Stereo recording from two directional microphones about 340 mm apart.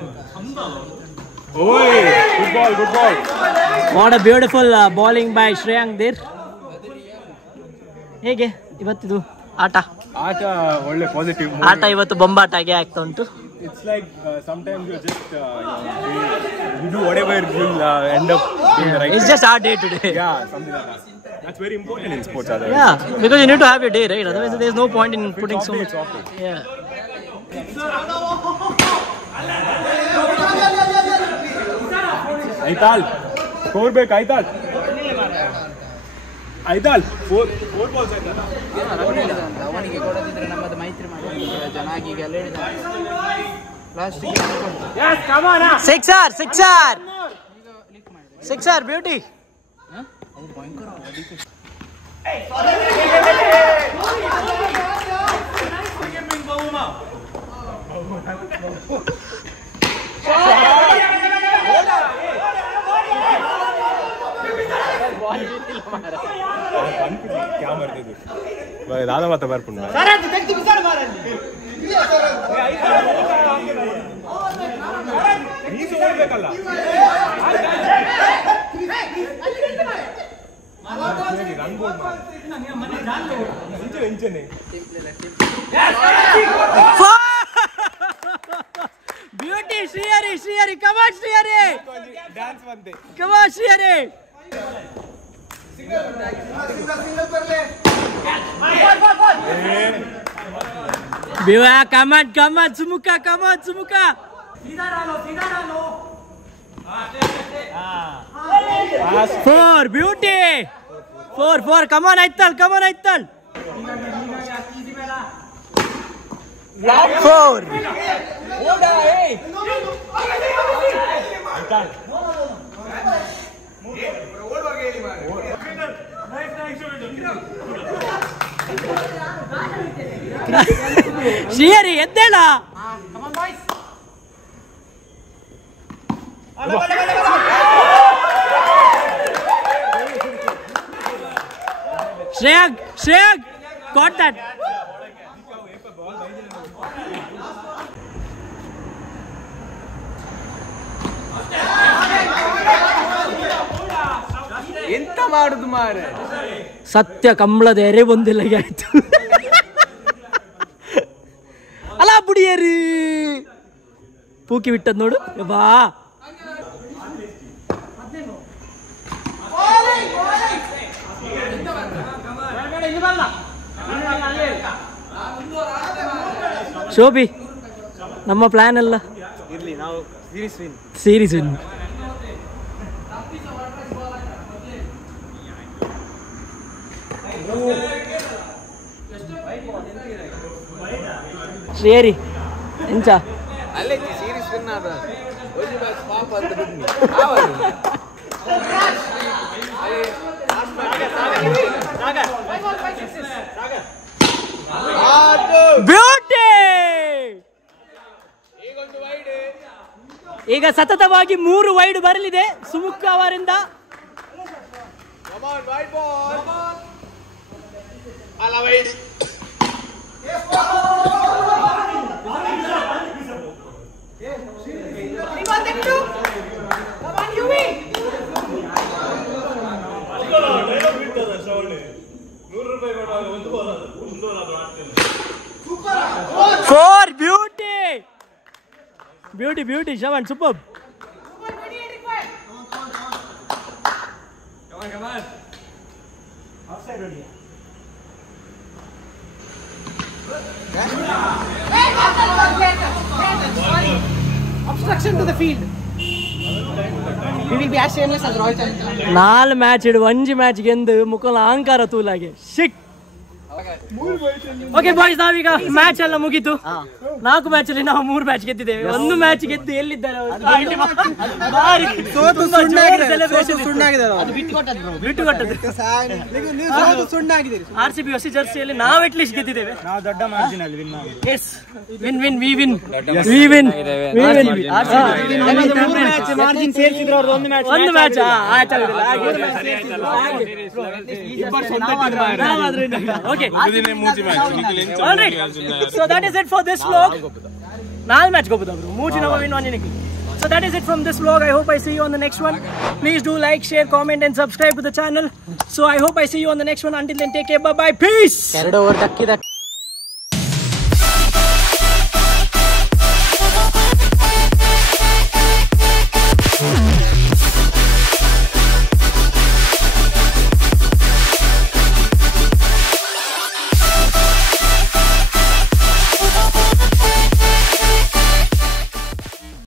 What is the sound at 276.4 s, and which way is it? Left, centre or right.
Speech, right.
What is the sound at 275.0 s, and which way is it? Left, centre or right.
A man's voice, centre.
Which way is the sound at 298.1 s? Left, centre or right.
Centre.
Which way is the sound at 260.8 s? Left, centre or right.
Right.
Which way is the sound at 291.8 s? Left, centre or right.
Centre.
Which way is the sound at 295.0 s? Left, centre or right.
Centre.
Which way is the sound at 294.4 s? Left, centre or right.
Centre.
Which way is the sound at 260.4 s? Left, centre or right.
Centre.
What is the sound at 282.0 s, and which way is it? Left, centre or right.
A man's voice, centre.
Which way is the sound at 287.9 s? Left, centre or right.
Centre.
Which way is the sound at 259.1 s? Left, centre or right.
Centre.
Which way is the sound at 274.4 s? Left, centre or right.
Centre.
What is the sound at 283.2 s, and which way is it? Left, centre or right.
Speech, centre.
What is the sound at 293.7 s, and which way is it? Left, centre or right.
A man's voice, left.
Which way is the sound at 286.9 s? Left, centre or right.
Centre.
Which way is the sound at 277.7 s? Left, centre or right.
Centre.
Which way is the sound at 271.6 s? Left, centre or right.
Centre.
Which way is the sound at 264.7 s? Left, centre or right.
Centre.